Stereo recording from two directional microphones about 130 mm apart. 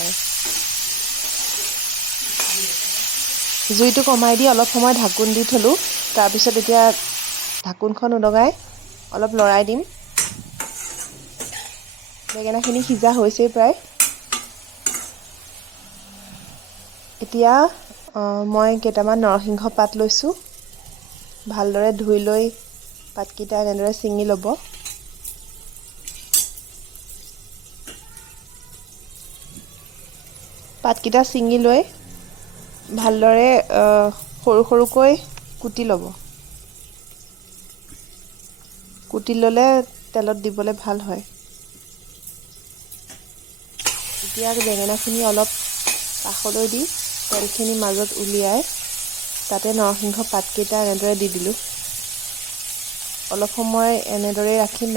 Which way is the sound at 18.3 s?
25° right (ahead or behind).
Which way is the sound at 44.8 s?
55° right (ahead or behind).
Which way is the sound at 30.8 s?
40° right (ahead or behind).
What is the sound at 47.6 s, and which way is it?
Speech, 25° right (ahead or behind).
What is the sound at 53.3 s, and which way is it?
Speech, 25° right (ahead or behind).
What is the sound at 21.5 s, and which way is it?
Speech, 30° right (ahead or behind).